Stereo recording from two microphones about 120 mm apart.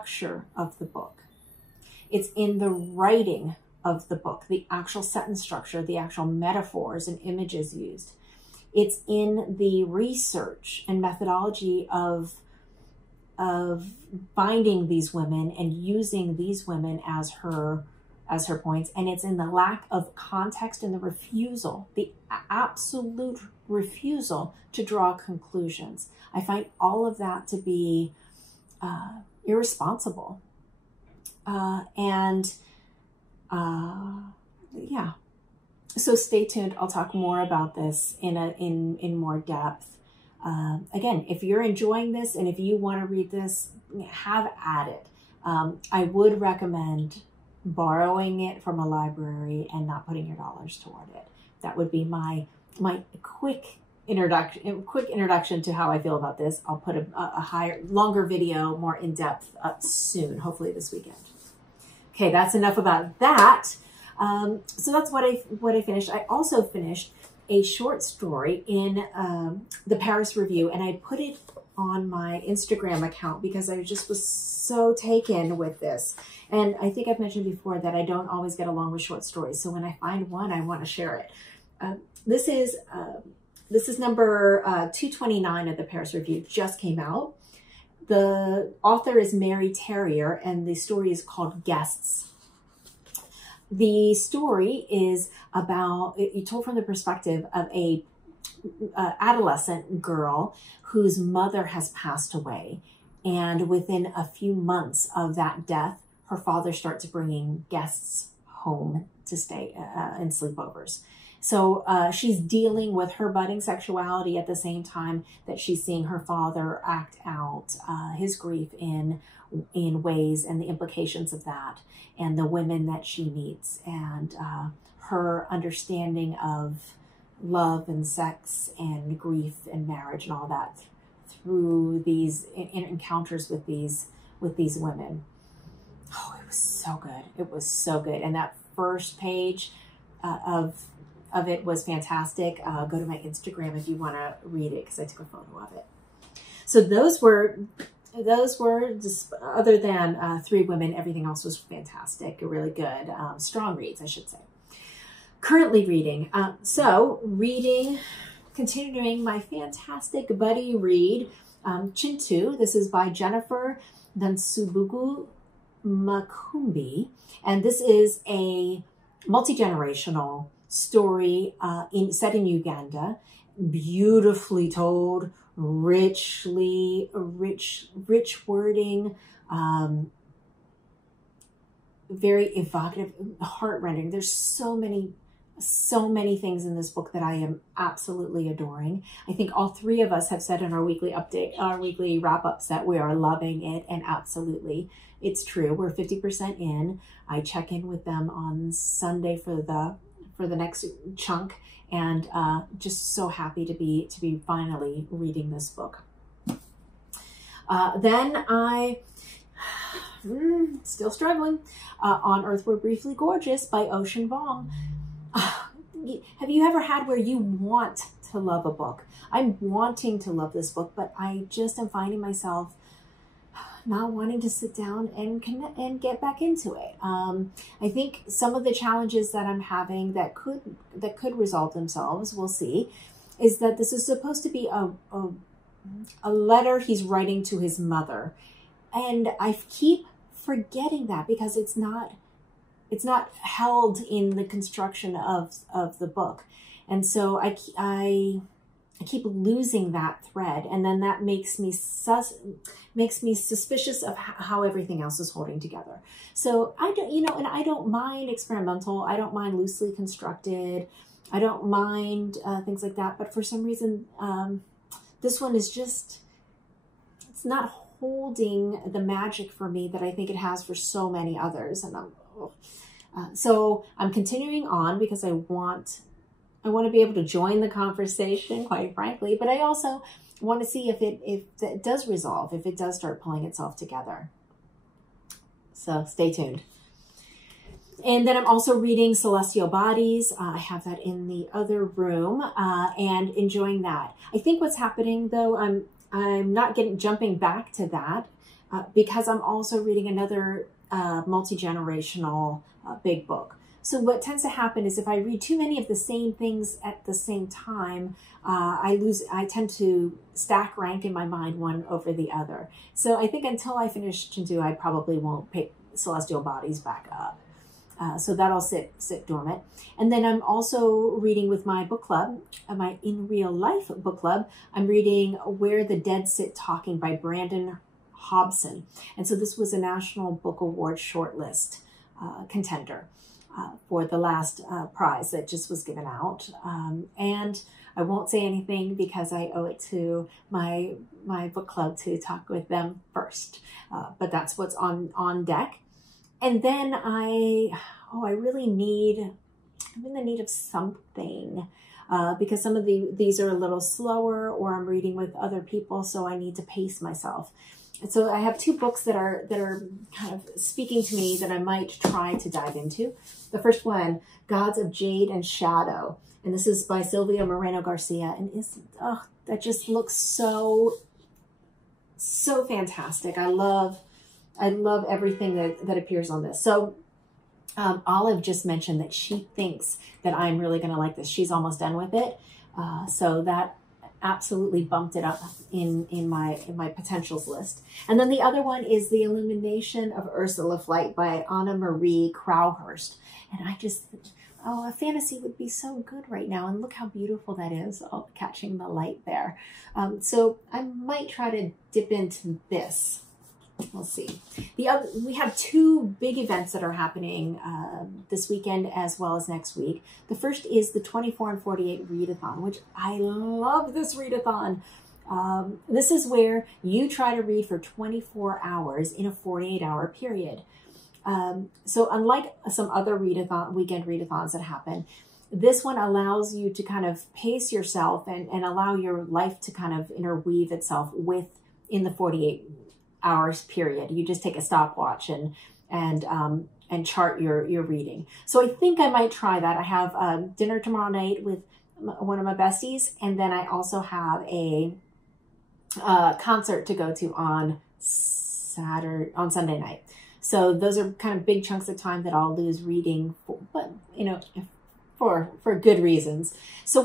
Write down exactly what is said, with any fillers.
structure of the book. It's in the writing of the book, the actual sentence structure, the actual metaphors and images used. It's in the research and methodology of, of finding these women and using these women as her, as her points. And it's in the lack of context and the refusal, the absolute refusal to draw conclusions. I find all of that to be uh, irresponsible. Uh, and uh, yeah. So stay tuned. I'll talk more about this in a in in more depth. Uh, again, if you're enjoying this and if you want to read this, have at it. Um, I would recommend borrowing it from a library and not putting your dollars toward it. That would be my my quick introduction. Quick introduction to how I feel about this. I'll put a, a higher, longer video, more in depth up soon. Hopefully this weekend. Okay, that's enough about that. Um, so that's what I, what I finished. I also finished a short story in um, the Paris Review, and I put it on my Instagram account because I just was so taken with this. And I think I've mentioned before that I don't always get along with short stories. So when I find one, I want to share it. Uh, this is uh, this is number uh, two twenty-nine of the Paris Review, just came out. The author is Mary Terrier, and the story is called Guests. The story is about, you told from the perspective of a uh, adolescent girl whose mother has passed away. And within a few months of that death, her father starts bringing guests home to stay uh, in sleepovers. So uh, she's dealing with her budding sexuality at the same time that she's seeing her father act out uh, his grief in in ways and the implications of that, and the women that she meets, and uh, her understanding of love and sex and grief and marriage and all that through these encounters with these with these women. Oh, it was so good. It was so good. And that first page uh, of of it was fantastic. Uh, go to my Instagram if you want to read it, because I took a photo of it. So those were Those were just, other than uh, Three Women, everything else was fantastic, really good, um, strong reads, I should say. Currently reading, uh, so reading, continuing my fantastic buddy read, um, Chintu. This is by Jennifer Dansubugu Makumbi, and this is a multi-generational story uh, in, set in Uganda, beautifully told, richly, rich, rich wording, um, very evocative, heart-rending. There's so many, so many things in this book that I am absolutely adoring. I think all three of us have said in our weekly update, our weekly wrap-ups, that we are loving it, and absolutely, it's true. We're fifty percent in. I check in with them on Sunday for the for the next chunk. And uh, just so happy to be to be finally reading this book. Uh, then I, mm, still struggling, uh, On Earth We're Briefly Gorgeous by Ocean Vuong. Uh, have you ever had where you want to love a book? I'm wanting to love this book, but I just am finding myself not wanting to sit down and connect and get back into it. Um, I think some of the challenges that I'm having that could that could resolve themselves, we'll see, is that this is supposed to be a, a, a letter he's writing to his mother. And I keep forgetting that because it's not it's not held in the construction of, of the book. And so I, I, I keep losing that thread. And then that makes me sus makes me suspicious of how everything else is holding together. So I don't, you know, and I don't mind experimental. I don't mind loosely constructed. I don't mind uh, things like that. But for some reason, um, this one is just, it's not holding the magic for me that I think it has for so many others. And I'm, oh. uh, so I'm continuing on because I want, I want to be able to join the conversation, quite frankly, but I also want to see if it, if it does resolve, if it does start pulling itself together. So stay tuned. And then I'm also reading Celestial Bodies. Uh, I have that in the other room uh, and enjoying that. I think what's happening though, I'm, I'm not getting jumping back to that uh, because I'm also reading another uh, multi-generational uh, big book. So what tends to happen is if I read too many of the same things at the same time, uh, I lose, I tend to stack rank in my mind one over the other. So I think until I finish Chintu, I probably won't pick Celestial Bodies back up. Uh, so that'll sit sit dormant. And then I'm also reading with my book club, uh, my In Real Life book club. I'm reading Where the Dead Sit Talking by Brandon Hobson. And so this was a National Book Award shortlist uh, contender uh, for the last uh, prize that just was given out. Um, and I won't say anything because I owe it to my, my book club to talk with them first. Uh, but that's what's on, on deck. And then I, oh, I really need, I'm in the need of something uh, because some of the, these are a little slower or I'm reading with other people. So I need to pace myself. And so I have two books that are, that are kind of speaking to me that I might try to dive into. The first one, Gods of Jade and Shadow. And this is by Silvia Moreno Garcia. And it's, oh, that just looks so, so fantastic. I love I love everything that, that appears on this. So um, Olive just mentioned that she thinks that I'm really going to like this. She's almost done with it. Uh, so that absolutely bumped it up in, in, my, in my potentials list. And then the other one is The Illumination of Ursula Flight by Anna Marie Crowhurst. And I just, oh, a fantasy would be so good right now. And look how beautiful that is, oh, catching the light there. Um, so I might try to dip into this. We'll see. The other, we have two big events that are happening uh, this weekend as well as next week. The first is the twenty-four and forty-eight readathon, which I love this readathon. Um, this is where you try to read for twenty-four hours in a forty-eight hour period. Um, so unlike some other readathon, weekend readathons that happen, this one allows you to kind of pace yourself and, and allow your life to kind of interweave itself with in the forty-eight hours period. You just take a stopwatch and and um, and chart your your reading. So I think I might try that. I have um, dinner tomorrow night with one of my besties, and then I also have a uh, concert to go to on Saturday on Sunday night. So those are kind of big chunks of time that I'll lose reading, for, but you know, for for good reasons. So.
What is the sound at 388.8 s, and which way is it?
Speech, 20° right (ahead or behind).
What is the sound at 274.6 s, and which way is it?
Speech, 20° right (ahead or behind).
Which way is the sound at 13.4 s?
20° right (ahead or behind).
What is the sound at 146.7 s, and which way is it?
A woman's voice, 25° right (ahead or behind).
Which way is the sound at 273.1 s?
20° right (ahead or behind).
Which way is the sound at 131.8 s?
20° right (ahead or behind).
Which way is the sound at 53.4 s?
20° right (ahead or behind).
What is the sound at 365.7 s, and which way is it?
A woman's voice, 15° right (ahead or behind).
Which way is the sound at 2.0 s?
20° right (ahead or behind).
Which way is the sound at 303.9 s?
20° right (ahead or behind).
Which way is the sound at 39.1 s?
5° right (ahead or behind).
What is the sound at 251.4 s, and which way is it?
A woman's voice, 20° right (ahead or behind).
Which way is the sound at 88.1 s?
25° right (ahead or behind).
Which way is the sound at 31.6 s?
25° right (ahead or behind).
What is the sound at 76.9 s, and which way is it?
A woman's voice, 20° right (ahead or behind).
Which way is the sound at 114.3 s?
20° right (ahead or behind).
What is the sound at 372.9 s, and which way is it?
A woman's voice, 20° right (ahead or behind).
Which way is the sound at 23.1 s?
20° right (ahead or behind).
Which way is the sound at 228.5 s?
20° right (ahead or behind).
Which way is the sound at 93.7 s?
25° right (ahead or behind).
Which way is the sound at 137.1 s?
20° right (ahead or behind).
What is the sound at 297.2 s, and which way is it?
A woman's voice, 25° right (ahead or behind).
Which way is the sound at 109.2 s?
20° right (ahead or behind).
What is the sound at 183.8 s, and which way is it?
Speech, 25° right (ahead or behind).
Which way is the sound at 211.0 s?
25° right (ahead or behind).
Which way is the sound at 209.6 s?
15° right (ahead or behind).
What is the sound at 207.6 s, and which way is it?
A woman's voice, 25° right (ahead or behind).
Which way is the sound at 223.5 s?
20° right (ahead or behind).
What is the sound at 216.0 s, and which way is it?
A woman's voice, 20° right (ahead or behind).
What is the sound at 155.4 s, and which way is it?
A woman's voice, 25° right (ahead or behind).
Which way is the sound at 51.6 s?
25° right (ahead or behind).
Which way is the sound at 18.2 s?
20° right (ahead or behind).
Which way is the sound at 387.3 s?
5° left (ahead or behind).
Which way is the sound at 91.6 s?
25° right (ahead or behind).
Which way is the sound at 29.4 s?
20° right (ahead or behind).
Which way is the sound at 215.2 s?
20° right (ahead or behind).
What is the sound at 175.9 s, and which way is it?
Speech, 25° right (ahead or behind).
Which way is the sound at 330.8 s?
20° right (ahead or behind).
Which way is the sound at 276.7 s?
20° right (ahead or behind).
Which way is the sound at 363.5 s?
20° right (ahead or behind).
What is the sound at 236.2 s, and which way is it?
A woman's voice, 20° right (ahead or behind).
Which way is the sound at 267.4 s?
25° right (ahead or behind).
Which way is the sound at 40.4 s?
25° right (ahead or behind).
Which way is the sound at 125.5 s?
20° right (ahead or behind).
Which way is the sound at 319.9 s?
20° right (ahead or behind).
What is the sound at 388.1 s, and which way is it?
Speech, 10° right (ahead or behind).